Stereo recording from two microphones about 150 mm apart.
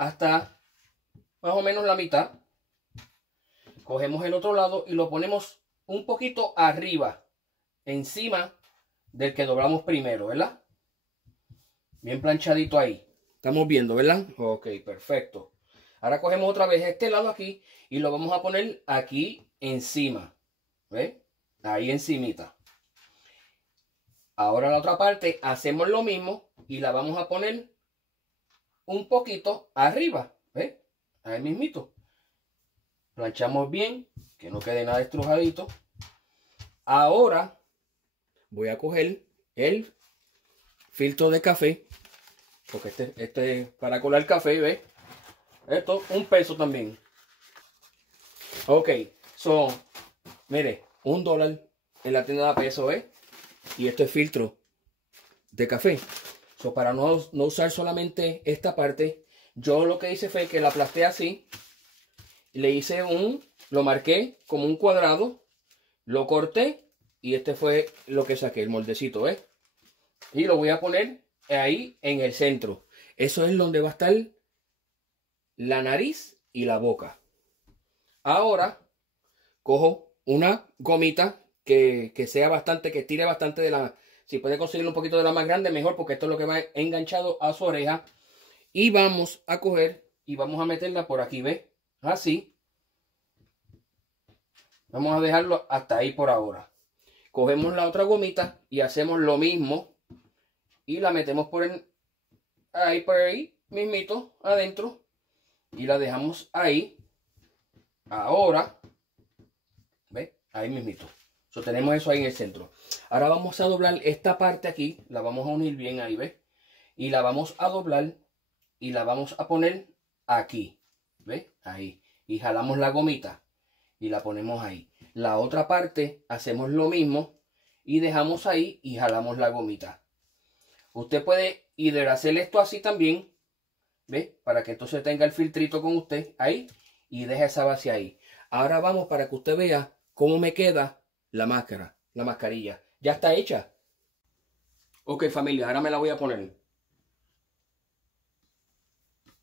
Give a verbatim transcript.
hasta más o menos la mitad. Cogemos el otro lado y lo ponemos un poquito arriba, encima del que doblamos primero, ¿verdad? Bien planchadito ahí. Estamos viendo, ¿verdad? Ok, perfecto. Ahora cogemos otra vez este lado aquí y lo vamos a poner aquí encima. ¿Ves? Ahí encimita. Ahora la otra parte hacemos lo mismo y la vamos a poner un poquito arriba. ¿Ves? Ahí mismito. Planchamos bien, que no quede nada estrujadito. Ahora voy a coger el filtro de café, porque este, este es para colar café, ¿ves? Esto un peso también. Ok, son, mire, un dólar en la tienda de peso, ¿ves? Y esto es filtro de café. So, para no, no usar solamente esta parte, yo lo que hice fue que la aplasté así. Le hice un, lo marqué como un cuadrado, lo corté y este fue lo que saqué, el moldecito, ¿ves? Y lo voy a poner ahí en el centro. Eso es donde va a estar la nariz y la boca. Ahora cojo una gomita que, que sea bastante, que tire bastante de la, si puede conseguir un poquito de la más grande, mejor, porque esto es lo que va enganchado a su oreja. Y vamos a coger y vamos a meterla por aquí, ¿ves? Así. Vamos a dejarlo hasta ahí por ahora. Cogemos la otra gomita y hacemos lo mismo. Y la metemos por el, ahí, por ahí, mismito, adentro. Y la dejamos ahí. Ahora. ¿Ves? Ahí mismito. So, tenemos eso ahí en el centro. Ahora vamos a doblar esta parte aquí. La vamos a unir bien ahí, ¿ves? Y la vamos a doblar. Y la vamos a poner aquí. ¿Ves? Ahí. Y jalamos la gomita. Y la ponemos ahí. La otra parte hacemos lo mismo. Y dejamos ahí y jalamos la gomita. Usted puede ir a hacer esto así también. ¿Ves? Para que entonces tenga el filtrito con usted ahí. Y deja esa base ahí. Ahora vamos para que usted vea cómo me queda la máscara. La mascarilla. Ya está hecha. Ok, familia. Ahora me la voy a poner.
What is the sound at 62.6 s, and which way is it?
Speech, 35° right (ahead or behind).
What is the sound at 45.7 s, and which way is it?
Speech, 15° right (ahead or behind).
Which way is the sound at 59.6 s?
30° right (ahead or behind).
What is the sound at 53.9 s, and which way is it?
Speech, 65° right (ahead or behind).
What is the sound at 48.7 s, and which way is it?
Speech, 50° right (ahead or behind).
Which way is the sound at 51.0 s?
45° right (ahead or behind).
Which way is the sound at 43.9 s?
25° right (ahead or behind).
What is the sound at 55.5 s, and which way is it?
Speech, 75° right (ahead or behind).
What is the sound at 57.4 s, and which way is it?
Speech, 60° right (ahead or behind).